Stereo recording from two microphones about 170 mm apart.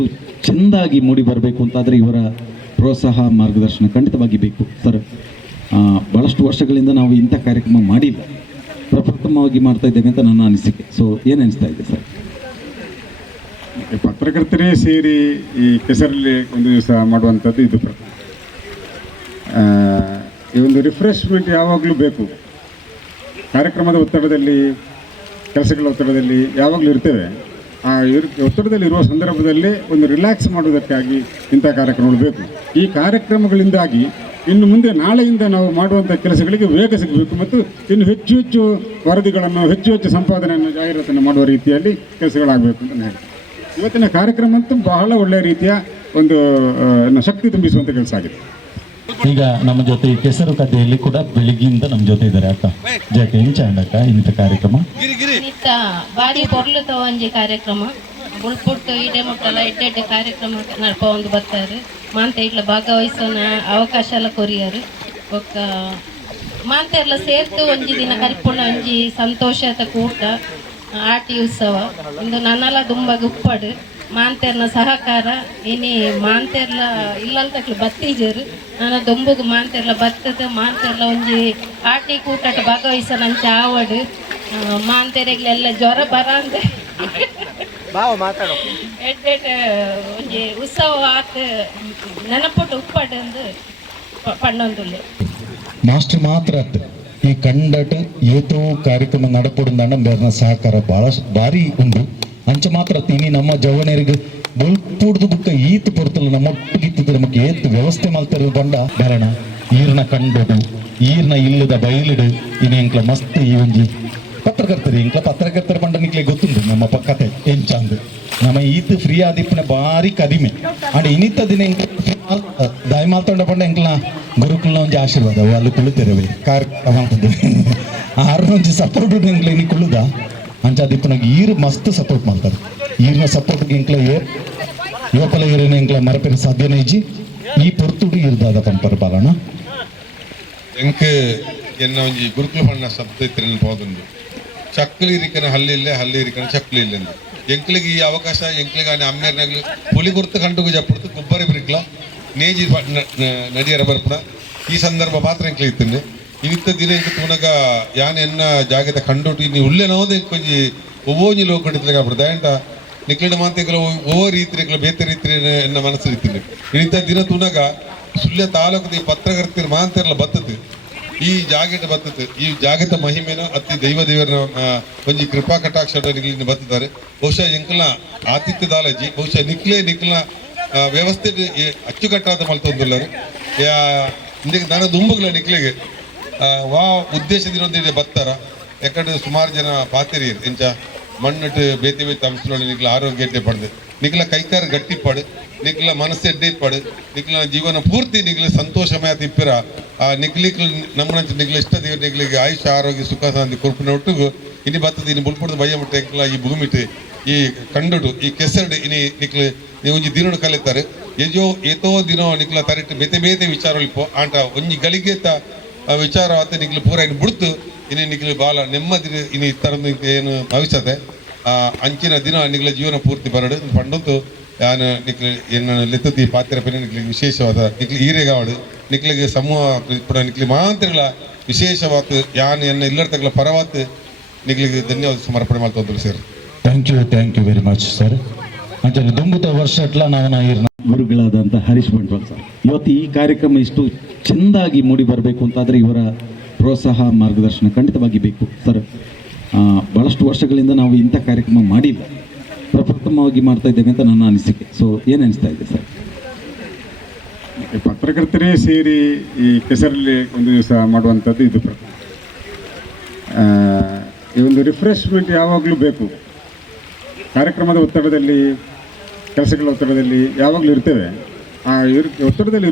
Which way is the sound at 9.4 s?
45° left (ahead or behind).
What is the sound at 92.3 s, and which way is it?
Speech, 30° right (ahead or behind).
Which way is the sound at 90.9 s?
35° right (ahead or behind).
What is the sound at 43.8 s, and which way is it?
A man's voice, 50° left (ahead or behind).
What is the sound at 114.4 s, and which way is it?
Speech, 80° right.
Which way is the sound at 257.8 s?
45° left (ahead or behind).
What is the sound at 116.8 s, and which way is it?
A man's voice, 85° right.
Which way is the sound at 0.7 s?
50° left (ahead or behind).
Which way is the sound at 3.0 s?
45° left (ahead or behind).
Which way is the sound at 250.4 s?
35° left (ahead or behind).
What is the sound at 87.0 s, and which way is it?
Speech, 30° right (ahead or behind).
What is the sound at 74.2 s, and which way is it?
Speech, 40° right (ahead or behind).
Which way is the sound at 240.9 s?
50° left (ahead or behind).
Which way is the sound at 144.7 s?
80° right.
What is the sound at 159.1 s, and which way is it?
A man's voice, 85° right.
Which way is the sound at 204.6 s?
80° right.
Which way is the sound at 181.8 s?
85° right.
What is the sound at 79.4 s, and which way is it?
Speech, 40° right (ahead or behind).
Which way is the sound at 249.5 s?
50° left (ahead or behind).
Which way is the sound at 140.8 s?
80° right.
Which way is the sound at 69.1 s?
40° right (ahead or behind).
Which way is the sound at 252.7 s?
45° left (ahead or behind).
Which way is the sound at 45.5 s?
45° left (ahead or behind).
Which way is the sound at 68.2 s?
45° right (ahead or behind).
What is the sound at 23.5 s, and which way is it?
A man's voice, 45° left (ahead or behind).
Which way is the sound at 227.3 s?
80° right.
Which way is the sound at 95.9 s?
90° right.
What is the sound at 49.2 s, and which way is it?
A woman's voice, 40° right (ahead or behind).